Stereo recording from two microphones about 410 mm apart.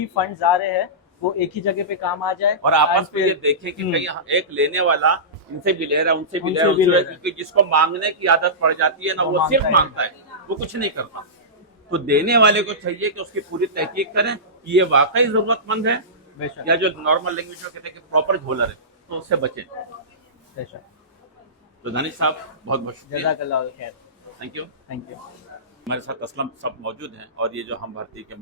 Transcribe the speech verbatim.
Fund आ रहे हैं वो एक ही जगह पे काम आ जाए और आपस में ये देखें कि कहीं एक लेने वाला इनसे भी ले रहा है उनसे भी ले रहा है, क्योंकि जिसको मांगने की आदत पड़ जाती है ना वो सिर्फ मांगता है, वो कुछ नहीं करता। तो देने वाले को चाहिए कि उसकी पूरी तहकीक करें कि ये वाकई जरूरतमंद है या जो नॉर्मल लैंग्वेज में कहते हैं कि प्रॉपर झोलर है, तो उससे बचें। तो दानिश साहब बहुत बहुत शुक्रिया, थैंक यू थैंक यू। हमारे साथ असलम सब मौजूद हैं और ये जो हम भारतीय के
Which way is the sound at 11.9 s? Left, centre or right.
Right.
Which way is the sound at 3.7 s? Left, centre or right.
Right.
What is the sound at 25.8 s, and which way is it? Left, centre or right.
A man's voice, right.